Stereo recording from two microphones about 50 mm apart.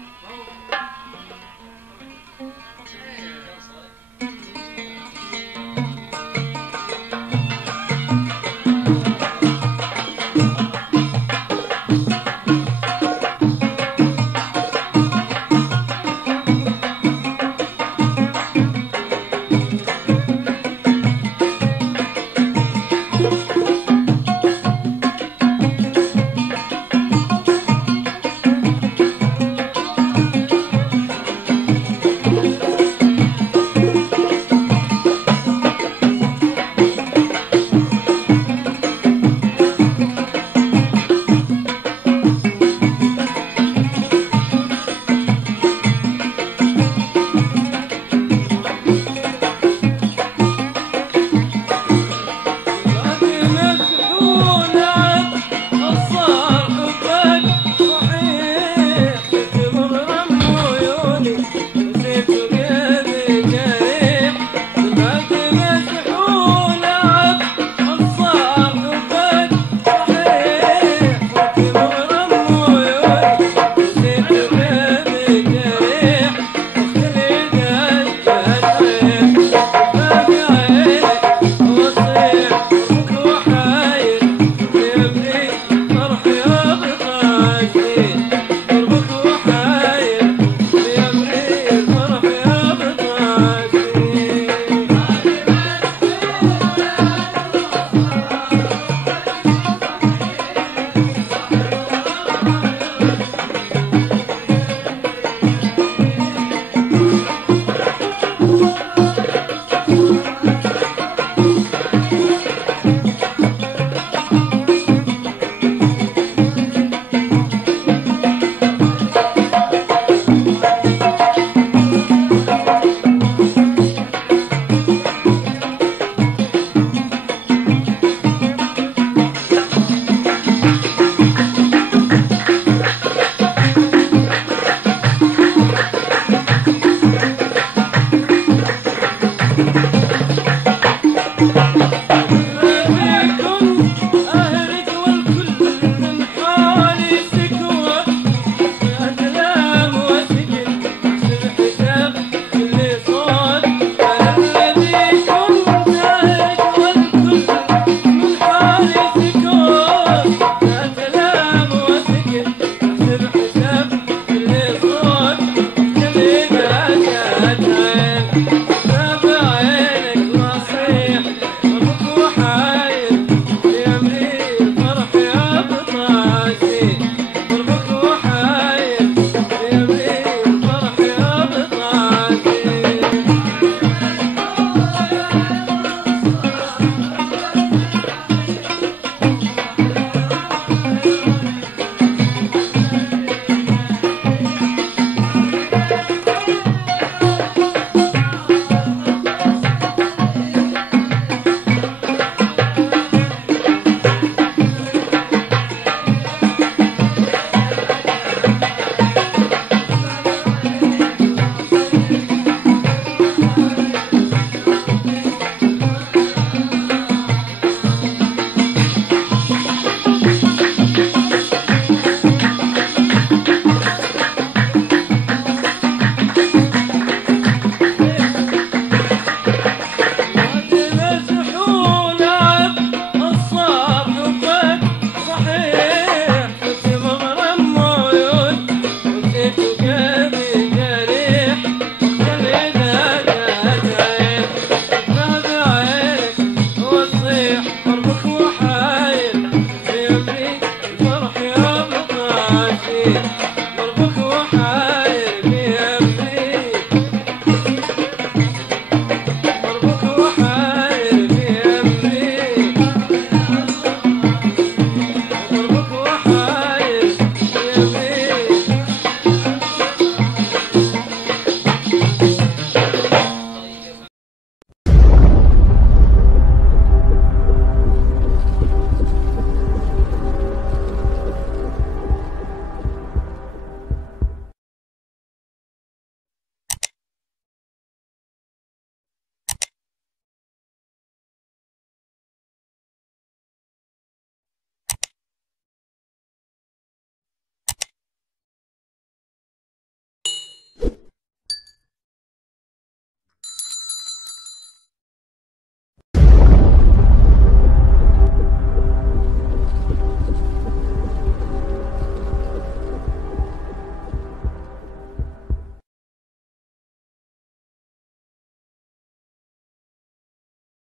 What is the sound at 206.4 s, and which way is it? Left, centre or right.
Music, right.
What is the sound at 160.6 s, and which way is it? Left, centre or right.
Music, right.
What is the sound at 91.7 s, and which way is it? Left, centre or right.
Music, right.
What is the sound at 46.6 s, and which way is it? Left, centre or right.
Music, right.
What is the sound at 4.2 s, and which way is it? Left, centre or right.
Music, right.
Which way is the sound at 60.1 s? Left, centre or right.
Right.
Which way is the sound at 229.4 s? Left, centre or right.
Right.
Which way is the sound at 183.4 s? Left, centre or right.
Right.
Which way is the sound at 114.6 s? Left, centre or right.
Right.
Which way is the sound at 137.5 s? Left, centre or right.
Right.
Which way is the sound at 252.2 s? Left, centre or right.
Right.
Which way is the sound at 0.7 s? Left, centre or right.
Right.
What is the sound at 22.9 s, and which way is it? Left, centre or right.
Music, right.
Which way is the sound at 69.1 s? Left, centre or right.
Right.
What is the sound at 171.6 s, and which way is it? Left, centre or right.
Music, right.